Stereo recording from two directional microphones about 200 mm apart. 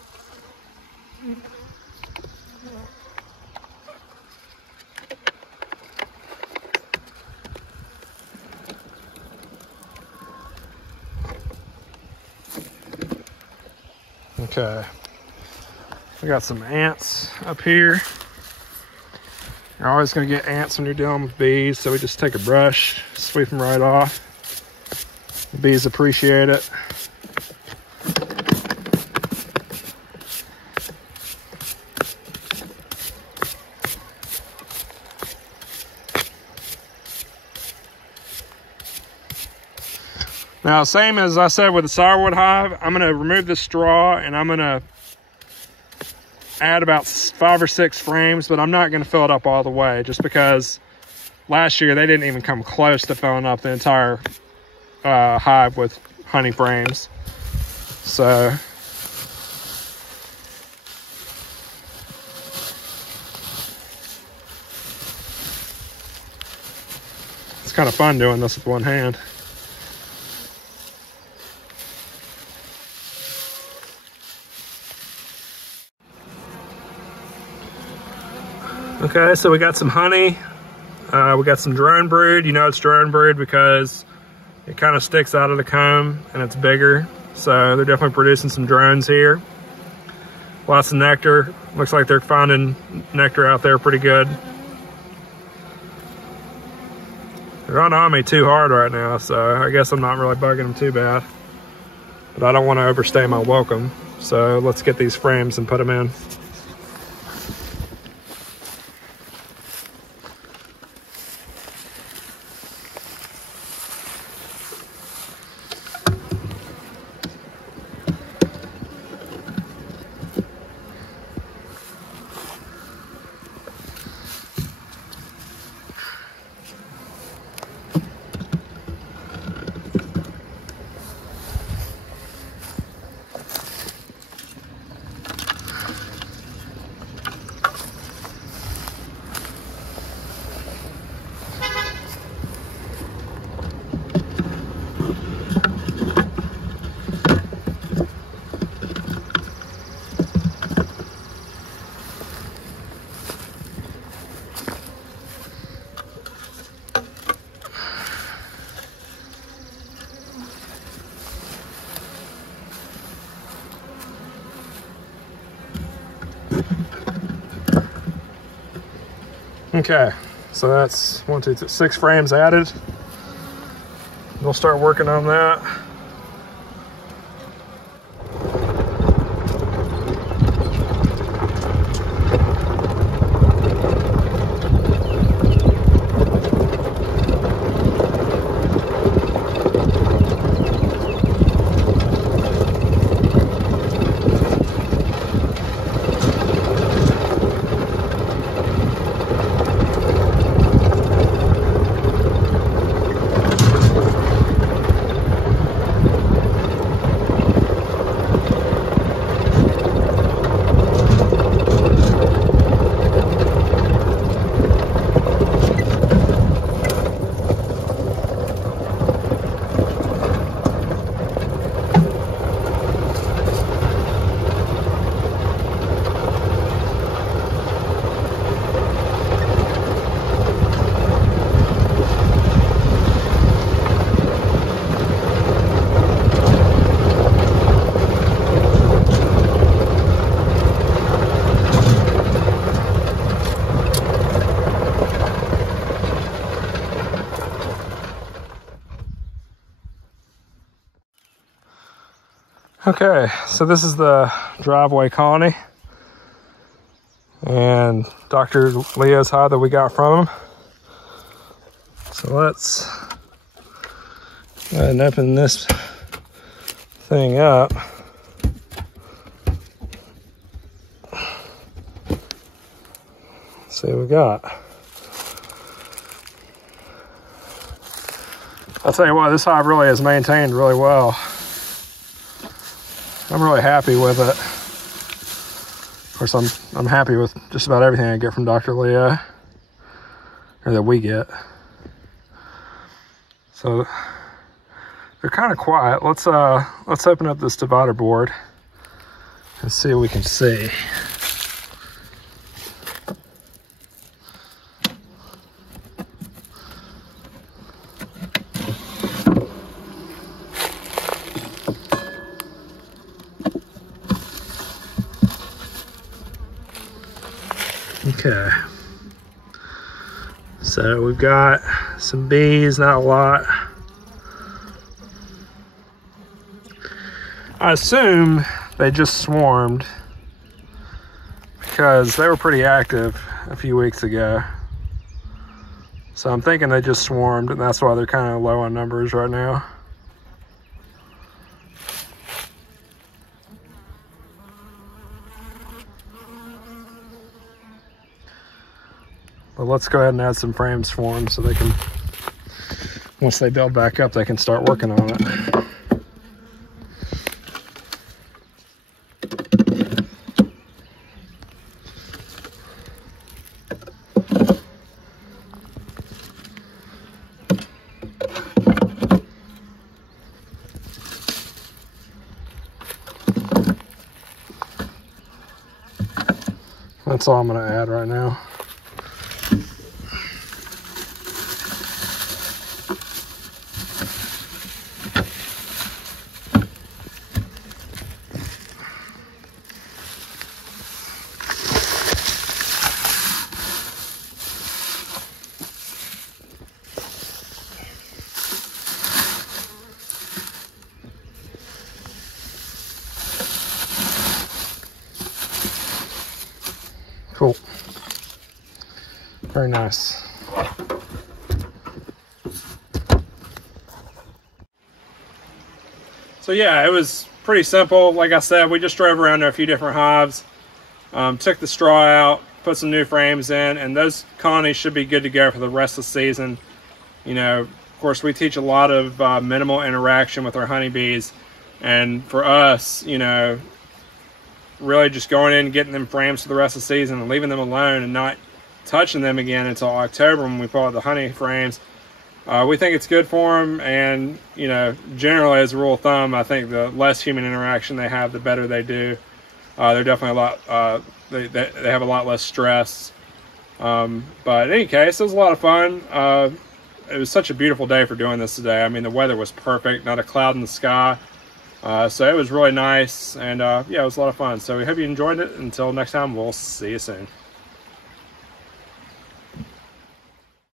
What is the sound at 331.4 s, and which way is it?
Speech, 5° right (ahead or behind).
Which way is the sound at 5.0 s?
50° right (ahead or behind).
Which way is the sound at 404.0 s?
Centre (ahead or behind).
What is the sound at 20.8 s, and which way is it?
Speech, 25° right (ahead or behind).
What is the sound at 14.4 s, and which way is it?
Speech, 15° right (ahead or behind).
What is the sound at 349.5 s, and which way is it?
Speech, 10° right (ahead or behind).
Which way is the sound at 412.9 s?
20° left (ahead or behind).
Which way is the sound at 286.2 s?
5° left (ahead or behind).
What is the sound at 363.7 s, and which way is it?
Rowboat, centre (ahead or behind).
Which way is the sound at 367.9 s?
Centre (ahead or behind).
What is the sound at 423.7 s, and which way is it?
Speech, centre (ahead or behind).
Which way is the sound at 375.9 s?
20° left (ahead or behind).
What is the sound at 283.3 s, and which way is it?
Speech, centre (ahead or behind).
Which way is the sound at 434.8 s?
Centre (ahead or behind).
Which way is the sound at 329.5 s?
Centre (ahead or behind).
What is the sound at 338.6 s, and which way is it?
Speech, 10° right (ahead or behind).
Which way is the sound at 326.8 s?
5° left (ahead or behind).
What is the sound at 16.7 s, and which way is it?
Speech, centre (ahead or behind).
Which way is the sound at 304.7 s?
Centre (ahead or behind).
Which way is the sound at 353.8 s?
15° left (ahead or behind).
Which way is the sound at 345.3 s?
Centre (ahead or behind).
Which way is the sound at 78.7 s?
5° right (ahead or behind).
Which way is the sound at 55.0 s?
20° right (ahead or behind).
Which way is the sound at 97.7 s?
10° right (ahead or behind).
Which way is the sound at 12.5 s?
25° right (ahead or behind).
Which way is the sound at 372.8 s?
Centre (ahead or behind).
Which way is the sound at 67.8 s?
25° right (ahead or behind).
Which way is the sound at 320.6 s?
10° left (ahead or behind).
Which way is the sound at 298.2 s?
5° right (ahead or behind).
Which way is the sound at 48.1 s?
20° right (ahead or behind).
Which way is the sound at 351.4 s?
5° right (ahead or behind).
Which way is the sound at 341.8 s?
5° right (ahead or behind).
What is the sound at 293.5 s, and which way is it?
Speech, 5° right (ahead or behind).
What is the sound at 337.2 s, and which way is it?
Speech, centre (ahead or behind).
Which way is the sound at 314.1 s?
20° left (ahead or behind).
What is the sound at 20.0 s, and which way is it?
Speech, 5° left (ahead or behind).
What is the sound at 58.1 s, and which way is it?
Speech, 20° right (ahead or behind).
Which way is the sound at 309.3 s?
Centre (ahead or behind).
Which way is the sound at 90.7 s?
10° right (ahead or behind).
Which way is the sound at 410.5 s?
Centre (ahead or behind).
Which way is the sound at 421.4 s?
Centre (ahead or behind).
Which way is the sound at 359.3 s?
Centre (ahead or behind).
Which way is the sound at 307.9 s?
Centre (ahead or behind).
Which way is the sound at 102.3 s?
10° right (ahead or behind).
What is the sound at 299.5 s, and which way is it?
Speech, centre (ahead or behind).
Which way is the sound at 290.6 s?
5° left (ahead or behind).